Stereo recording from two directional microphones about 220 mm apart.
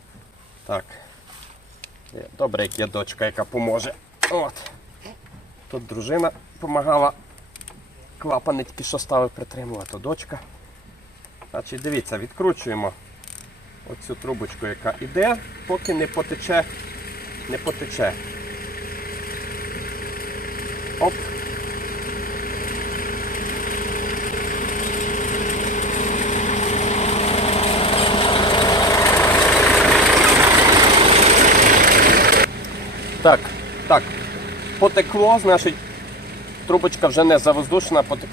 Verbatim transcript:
Так. Добре, як є дочка, яка поможе. От. Тут дружина допомагала клапани тільки що ставив, притримувати, дочка. Значить, дивіться, відкручуємо оцю трубочку, яка йде, поки не потече, не потече. Оп. Так, так, потекло, значить, трубочка вже не завоздушена, потекло.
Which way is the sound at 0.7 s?
10° left (ahead or behind).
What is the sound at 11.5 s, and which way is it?
Speech, 10° left (ahead or behind).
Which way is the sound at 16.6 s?
45° left (ahead or behind).